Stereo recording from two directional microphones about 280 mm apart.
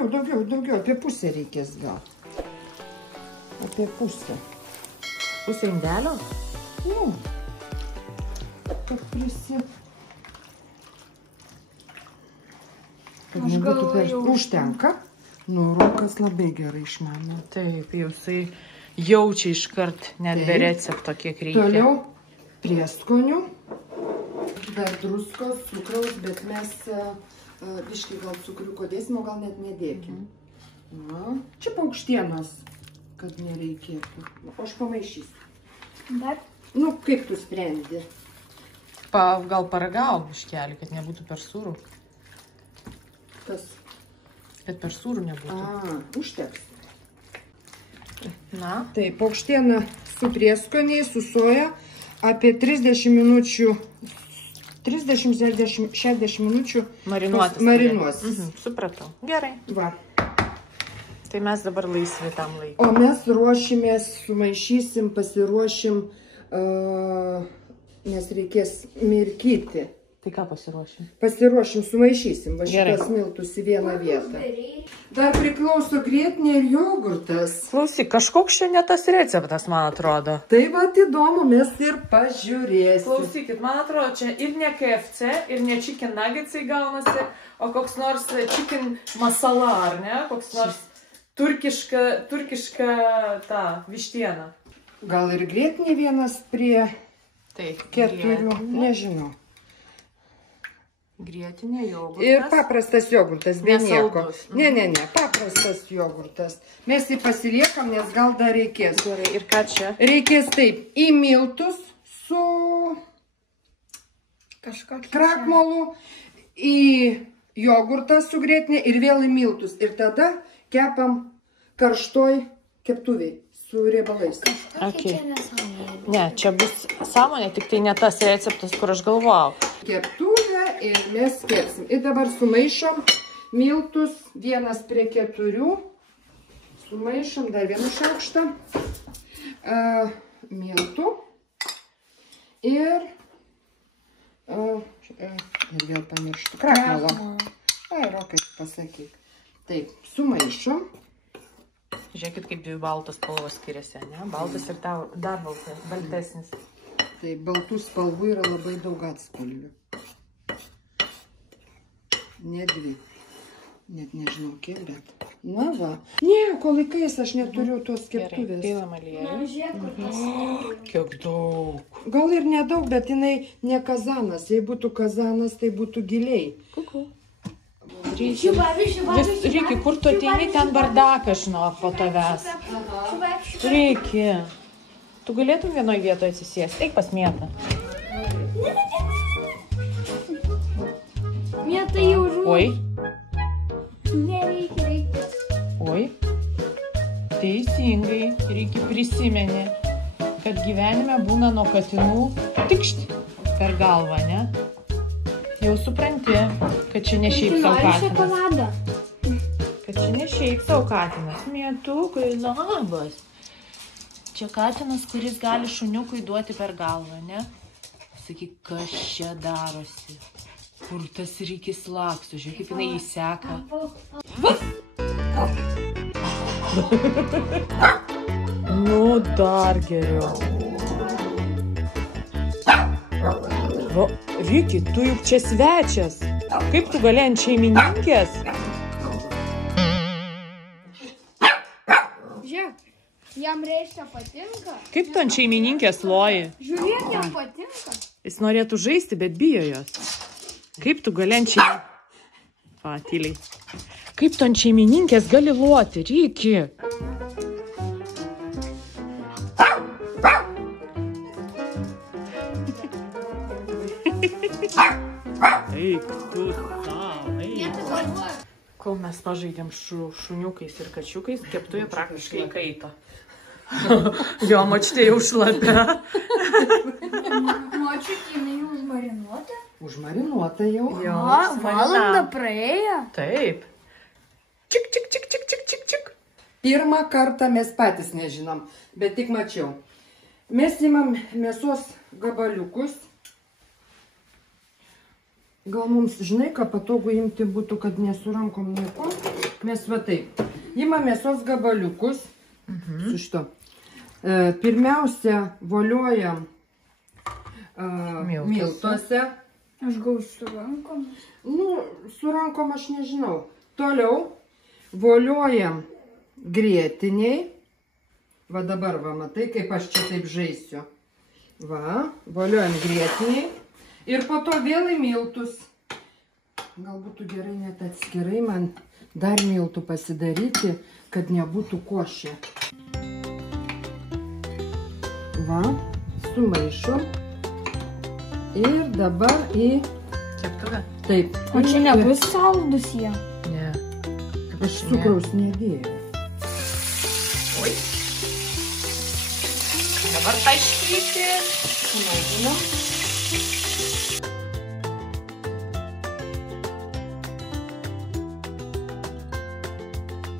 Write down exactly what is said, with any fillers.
Daugiau, daugiau, apie pusę reikės gal. Apie pusę. Pusę indelio? Nu, kad prisi... Kad nebūtų per... Užtenka? Nu, Rokas labai gerai išmano. Taip, jau jisai jaučia iškart net be recepto, kiek reikia. Toliau prieskonių. Dar druskos, cukraus, bet mes... Biškai gal cukriuko dėsim, o gal net nedėkim. Na, čia paukštienos, kad nereikėtų. O aš pamaišysiu. Bet? Nu, kaip tu sprendi? Pa, gal paragau biškelį, kad nebūtų per sūrų. Kas? Kad per sūrų nebūtų. A, užteks. Na? Tai paukštiena su prieskoniai, su soja, apie trisdešimt minučių trisdešimt šešiasdešimt minučių marinuotis. Marinuosis. Mhm, supratau. Gerai. Va. Tai mes dabar laisvi tam laikui. O mes ruošimės, sumaišysim, pasiruošim, uh, nes reikės mirkyti. Tai ką pasiruošim? Pasiruošim, sumaišysim. Va šitas miltus į vieną vietą. Dar priklauso grietinė ir jogurtas. Klausyk, kažkoks čia ne tas receptas, man atrodo. Tai va, įdomu, mes ir pažiūrėsim. Klausykit, man atrodo, čia ir ne K F C, ir ne chicken nuggetsai gaunasi, o koks nors chicken masala, ar ne? Koks nors turkiška, turkiška ta vištiena. Gal ir grietinė vienas prie Taip, keturių, grietinė. Nežinau. Grietinė jogurtas. Ir paprastas jogurtas, be nieko. Ne, ne, ne, paprastas jogurtas. Mes jį pasiliekam, nes gal dar reikės. Gerai, ir ką čia? Reikės taip, į miltus su kažkokį krakmolu, į jogurtą su grietinė ir vėl į miltus. Ir tada kepam karštoj keptuviai su riebalais. Okay. Ne, čia bus sąmonė, tik tai ne tas receptas, kur aš galvojau. Keptuvę ir mes kepsim. Ir dabar sumaišom miltus vienas prie keturių. Sumaišom dar vieną šaukštą uh, miltų. Ir, uh, ir vėl pamirštu. Krakmolo. Ai, Rokai, pasakyk. Taip, sumaišom. Žiūrėkit, kaip dvi baltos spalvos skiriasi, ne? Baltas ir tau dar baltesnis. Tai baltų spalvų yra labai daug atspalvių. Ne dvi. Net nežinau kiek, bet... Na va. Nieko laikais aš neturiu tos keptuvės. Gerai, pėlam aliejų. Kiek daug. Gal ir nedaug, bet jinai ne kazanas. Jei būtų kazanas, tai būtų giliai. Kuku. Reikia, kur tu ateini, ten bardakas, žinok, po tavęs. Reikia. Tu galėtum vienoje vietoje atsisėsti? Eik pas Mietą. Mieta jau žūs. Oi. Nereikia, reikia. Oi. Teisingai. Reikia prisimenė, kad gyvenime būna nuo katinų tikšt per galvą, ne? Jau supranti, kad čia ne šiaip savo katinas. Kad čia ne šiaip savo katinas. Mietukai, labas. Čia katinas, kuris gali šuniukui duoti per galvą, ne? Sakyk, kas čia darosi? Kur tas Rikis laksto? Žiūrėk, kaip jinai įseka. Nu, dar geriau. O, Riki, tu juk čia svečias. Kaip tu gali ant šeimininkės? Žiūrėk. Jam reiškia patinka. Kaip tu ant šeimininkės loji? Žiūrėk, jam patinka. Jis norėtų žaisti, bet bijo jos. Kaip tu gali ant šeimininkės... Va, tyliai. Kaip tu ant šeimininkės gali loti, Riki? Eik, tu savo, eik. Kol mes pažaidėm šu, šuniukais ir kačiukais, keptuvė praktiškai kaito. Jo, močiutė jau šlapia. Močiutė jau užmarinuota? Užmarinuota jau. Jo, valanda praėjo. Taip. Čik, čik, čik, čik, čik, čik, čik. Pirmą kartą mes patys nežinom, bet tik mačiau. Mes imam mėsos gabaliukus. Gal mums, žinai, ką patogu imti būtų, kad nesurankom nieko. Mes va taip. Imam mėsos gabaliukus. Mhm. Su šito. E, pirmiausia, voliojam e, miltuose. Aš gal su rankom? Nu, su rankom aš nežinau. Toliau voliojam grėtiniai. Va dabar, va, matai, kaip aš čia taip žaisiu. Va, voliojam grėtiniai. Ir po to vėl į miltus. Gal būtų gerai net atskirai man dar miltų pasidaryti, kad nebūtų košė. Va, sumaišom. Ir dabar į... Keptuvę? Taip. O čia nebus saldus jie? Ne. Aš cukraus nedėjau. Oi. Dabar taškyti. Sumaižinam.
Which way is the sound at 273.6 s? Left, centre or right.
Centre.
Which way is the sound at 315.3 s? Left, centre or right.
Centre.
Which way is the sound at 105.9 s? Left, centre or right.
Left.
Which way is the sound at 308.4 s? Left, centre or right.
Centre.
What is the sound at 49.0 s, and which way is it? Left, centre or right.
Speech, left.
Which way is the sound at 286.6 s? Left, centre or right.
Left.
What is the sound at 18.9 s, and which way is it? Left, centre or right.
Speech, centre.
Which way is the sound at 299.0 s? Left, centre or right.
Centre.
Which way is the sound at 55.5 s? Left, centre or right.
Left.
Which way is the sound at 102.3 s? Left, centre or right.
Left.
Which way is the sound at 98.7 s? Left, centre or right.
Left.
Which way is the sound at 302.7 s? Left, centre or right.
Centre.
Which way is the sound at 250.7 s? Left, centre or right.
Centre.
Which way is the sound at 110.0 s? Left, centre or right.
Left.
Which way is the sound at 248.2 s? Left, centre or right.
Centre.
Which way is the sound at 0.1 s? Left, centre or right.
Left.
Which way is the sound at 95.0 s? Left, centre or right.
Left.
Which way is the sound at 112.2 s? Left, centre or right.
Left.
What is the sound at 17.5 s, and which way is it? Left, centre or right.
Speech, centre.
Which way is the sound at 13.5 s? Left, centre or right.
Left.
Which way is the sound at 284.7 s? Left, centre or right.
Centre.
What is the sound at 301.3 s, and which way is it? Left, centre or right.
Speech, centre.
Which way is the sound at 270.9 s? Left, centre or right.
Centre.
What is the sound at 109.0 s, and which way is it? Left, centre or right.
Dishes, centre.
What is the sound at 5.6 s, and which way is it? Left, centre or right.
Speech, centre.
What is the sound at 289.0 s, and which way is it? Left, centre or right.
Speech, centre.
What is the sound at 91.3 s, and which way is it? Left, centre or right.
Speech, centre.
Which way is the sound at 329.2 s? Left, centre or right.
Centre.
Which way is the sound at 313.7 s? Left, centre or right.
Centre.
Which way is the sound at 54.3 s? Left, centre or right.
Left.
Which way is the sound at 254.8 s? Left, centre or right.
Centre.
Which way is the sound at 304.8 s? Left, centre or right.
Centre.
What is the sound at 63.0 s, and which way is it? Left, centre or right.
Speech, left.